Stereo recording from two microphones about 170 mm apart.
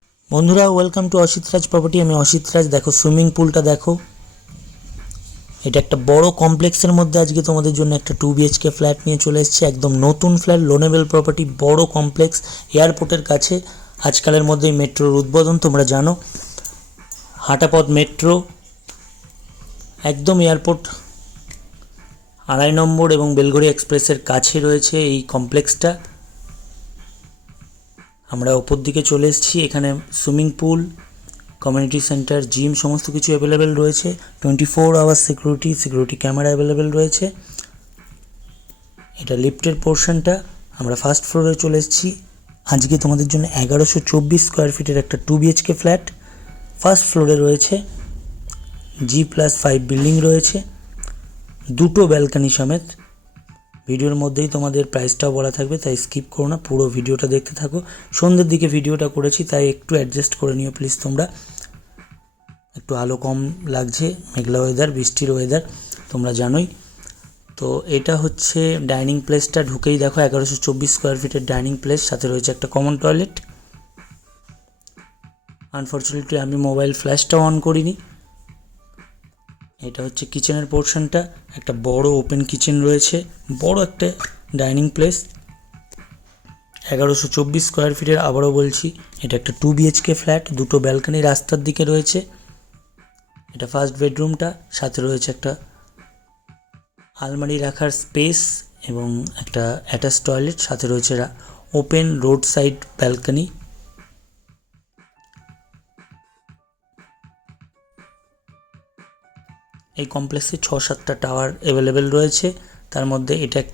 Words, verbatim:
বন্ধুরা welcome to Asit Raj property. আমি অসিত রাজ। দেখো সুইমিং পুলটা দেখো, এটা একটা বড় কমপ্লেক্সের মধ্যে আজকে তোমাদের জন্য একটা টু বিএইচকে ফ্ল্যাট নিয়ে চলে এসেছে। একদম নতুন ফ্ল্যাট, লোনেবল প্রপার্টি, বড় কমপ্লেক্স, এয়ারপোর্টের কাছে। আজকালের মধ্যে মেট্রোর উদ্বোধন, তোমরা জানো, হাঁটাপথ মেট্রো, একদম এয়ারপোর্ট আড়াই নম্বর এবং বেলঘড়ি এক্সপ্রেসের কাছে রয়েছে এই কমপ্লেক্সটা। আমরা ওপর দিকে চলে এসেছি। এখানে swimming pool, community centre, gym সমস্ত কিছু অ্যাভেলেবেল রয়েছে। Twenty four hours security security camera available রয়েছে। এটা লিফটের পোর্শনটা। আমরা ফার্স্ট ফ্লোরে চলে এসেছি। আজকে তোমাদের জন্য এগারোশো চব্বিশ স্কোয়ার ফিটের একটা টু বিএইচকে ফ্ল্যাট ফার্স্ট ফ্লোরে রয়েছে। জি প্লাস ফাইভ বিল্ডিং রয়েছে, দুটো ব্যালকানি সমেত। ভিডিওর মধ্যেই তোমাদের প্রাইসটাও বলা থাকবে, তাই স্কিপ করো না, পুরো ভিডিওটা দেখতে থাকো। সন্ধ্যের দিকে ভিডিওটা করেছি, তাই একটু অ্যাডজাস্ট করে নিও প্লিজ তোমরা। একটু আলো কম লাগছে, মেঘলা ওয়েদার, বৃষ্টির ওয়েদার, তোমরা জানোই। তো এটা হচ্ছে ডাইনিং প্লেসটা। ঢুকেই দেখো এগারোশো চব্বিশ স্কোয়ার ফিটের ডাইনিং প্লেস, সাথে রয়েছে একটা কমন টয়লেট। আনফর্চুনেটলি আমি মোবাইল ফ্ল্যাশটাও অন করিনি। এটা হচ্ছে কিচেনের পোর্শনটা। একটা বড় ওপেন কিচেন রয়েছে, বড় একটা ডাইনিং প্লেস। এগারোশো চব্বিশ স্কোয়ার ফিটের, আবারও বলছি এটা একটা টু বিএইচকে ফ্ল্যাট, দুটো ব্যালকানি রাস্তার দিকে রয়েছে। এটা ফার্স্ট বেডরুমটা, সাথে রয়েছে একটা আলমারি রাখার স্পেস এবং একটা অ্যাটাচ টয়লেট, সাথে রয়েছে ওপেন রোড সাইড ব্যালকানি। এই কমপ্লেক্সে ছ সাতটা টাওয়ার অ্যাভেলেবেল রয়েছে, তার মধ্যে এটা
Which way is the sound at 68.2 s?
20° left (ahead or behind).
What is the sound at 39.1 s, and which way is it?
Speech, 20° left (ahead or behind).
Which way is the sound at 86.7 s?
20° left (ahead or behind).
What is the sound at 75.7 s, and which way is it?
Speech, 20° left (ahead or behind).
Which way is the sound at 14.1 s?
30° left (ahead or behind).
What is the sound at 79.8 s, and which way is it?
Speech, 25° left (ahead or behind).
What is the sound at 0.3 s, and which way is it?
Speech, 40° left (ahead or behind).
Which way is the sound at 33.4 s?
40° left (ahead or behind).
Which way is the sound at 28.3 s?
30° left (ahead or behind).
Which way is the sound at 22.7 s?
25° left (ahead or behind).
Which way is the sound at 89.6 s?
20° left (ahead or behind).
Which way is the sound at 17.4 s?
35° left (ahead or behind).